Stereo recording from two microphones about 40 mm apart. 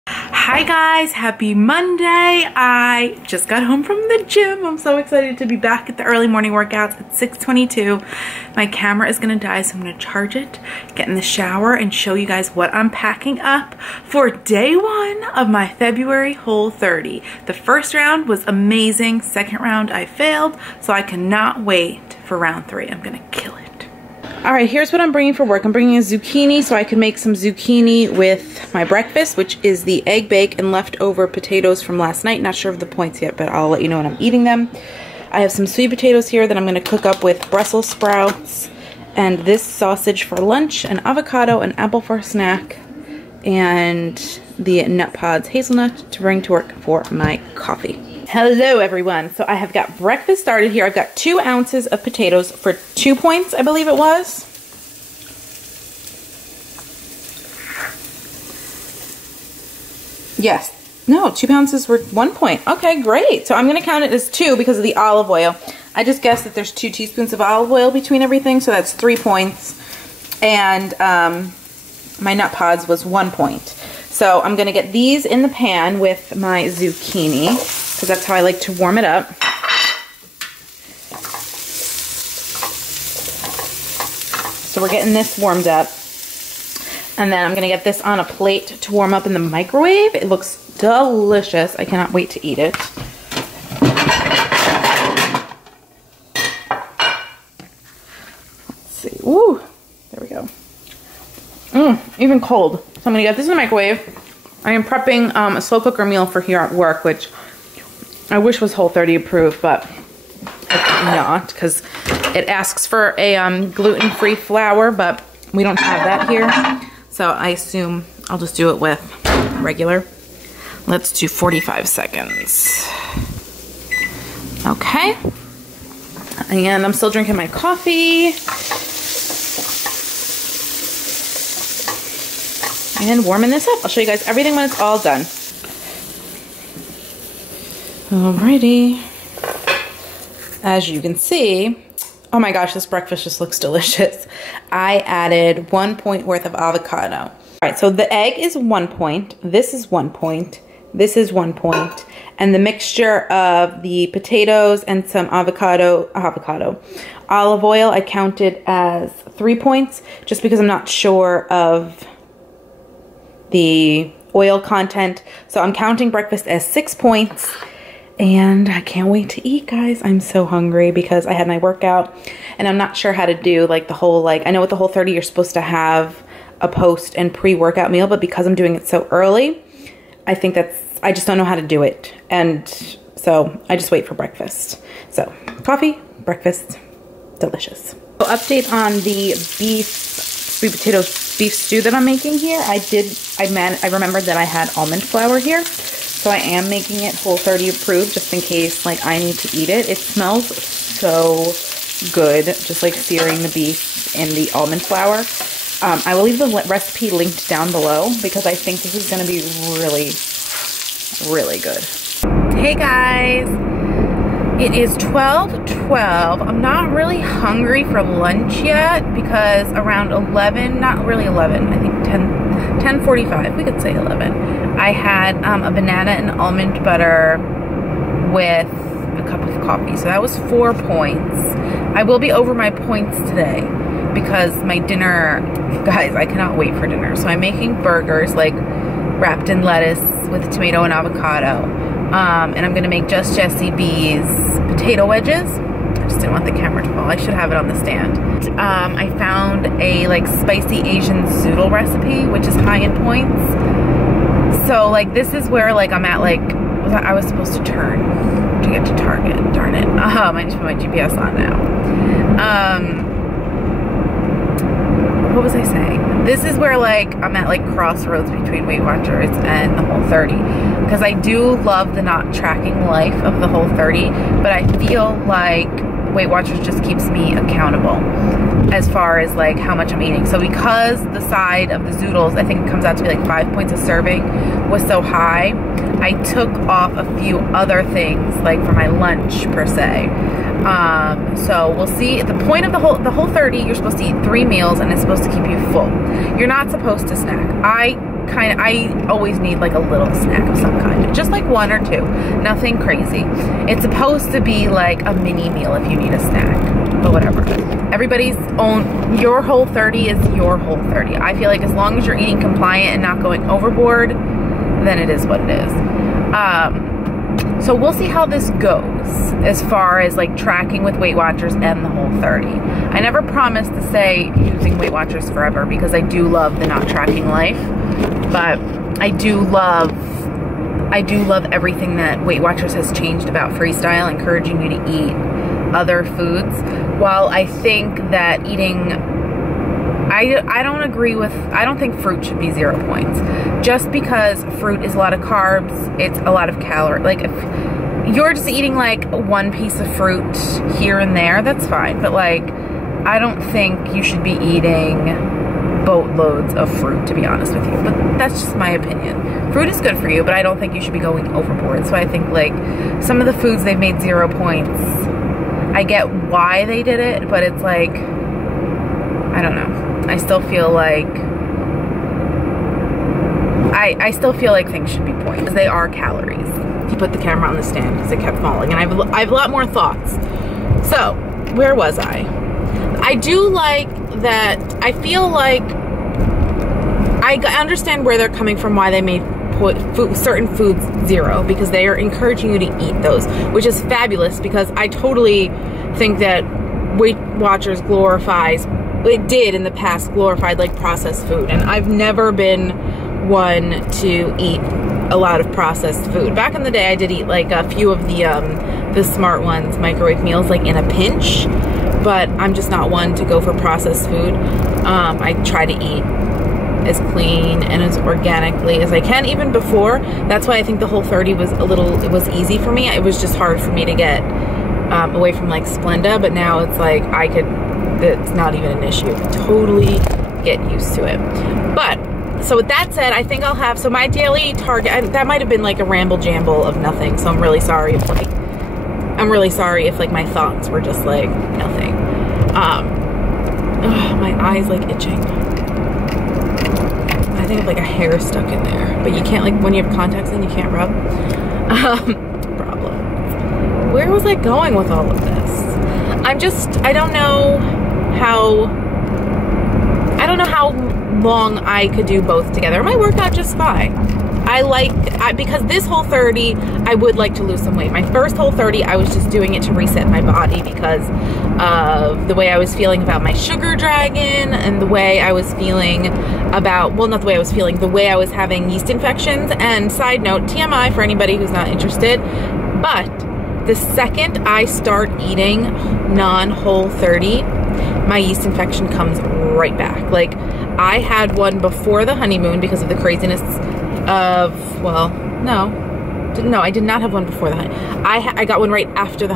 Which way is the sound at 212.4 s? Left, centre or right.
Centre.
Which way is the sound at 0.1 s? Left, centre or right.
Centre.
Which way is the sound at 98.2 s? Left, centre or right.
Centre.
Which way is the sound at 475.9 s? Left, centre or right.
Centre.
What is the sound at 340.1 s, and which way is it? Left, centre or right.
Speech, centre.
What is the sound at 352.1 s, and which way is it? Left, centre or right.
Speech, centre.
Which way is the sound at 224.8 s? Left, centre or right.
Centre.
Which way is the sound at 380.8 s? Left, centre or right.
Centre.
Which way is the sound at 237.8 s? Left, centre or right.
Centre.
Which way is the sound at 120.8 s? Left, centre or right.
Centre.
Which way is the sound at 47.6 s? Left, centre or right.
Centre.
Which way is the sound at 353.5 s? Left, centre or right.
Centre.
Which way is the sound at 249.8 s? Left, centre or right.
Centre.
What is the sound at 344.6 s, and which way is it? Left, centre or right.
A woman's voice, centre.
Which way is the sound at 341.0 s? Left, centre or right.
Centre.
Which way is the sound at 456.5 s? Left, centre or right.
Centre.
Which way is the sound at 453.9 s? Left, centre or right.
Centre.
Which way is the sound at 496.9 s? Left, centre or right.
Centre.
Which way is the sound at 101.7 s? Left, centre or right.
Centre.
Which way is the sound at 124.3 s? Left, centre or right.
Centre.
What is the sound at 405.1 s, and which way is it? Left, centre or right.
Speech, centre.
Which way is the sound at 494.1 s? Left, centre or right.
Centre.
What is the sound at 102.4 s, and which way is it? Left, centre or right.
Speech, centre.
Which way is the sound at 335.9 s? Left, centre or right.
Centre.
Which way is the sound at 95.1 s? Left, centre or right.
Centre.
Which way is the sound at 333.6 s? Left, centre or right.
Centre.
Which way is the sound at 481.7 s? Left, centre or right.
Centre.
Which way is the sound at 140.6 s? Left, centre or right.
Centre.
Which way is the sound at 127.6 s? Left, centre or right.
Centre.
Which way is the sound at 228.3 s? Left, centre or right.
Centre.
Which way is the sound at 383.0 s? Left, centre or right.
Centre.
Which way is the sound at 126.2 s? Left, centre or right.
Centre.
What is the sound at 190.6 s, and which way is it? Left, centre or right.
Frying, centre.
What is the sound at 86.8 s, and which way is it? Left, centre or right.
Stir, centre.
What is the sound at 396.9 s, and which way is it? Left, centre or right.
Speech, centre.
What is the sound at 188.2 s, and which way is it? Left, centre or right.
Frying, centre.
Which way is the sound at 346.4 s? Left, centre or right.
Centre.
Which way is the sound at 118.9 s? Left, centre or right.
Centre.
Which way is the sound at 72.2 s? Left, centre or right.
Centre.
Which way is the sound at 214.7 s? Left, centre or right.
Centre.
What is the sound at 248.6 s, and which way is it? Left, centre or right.
Vehicle, centre.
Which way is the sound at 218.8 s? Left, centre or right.
Centre.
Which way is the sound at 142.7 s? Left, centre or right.
Centre.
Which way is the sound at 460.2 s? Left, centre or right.
Centre.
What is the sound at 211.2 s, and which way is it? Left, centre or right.
Speech, centre.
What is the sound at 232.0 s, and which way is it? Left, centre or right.
Speech, centre.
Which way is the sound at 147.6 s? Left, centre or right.
Centre.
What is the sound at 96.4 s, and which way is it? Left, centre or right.
Dishes, centre.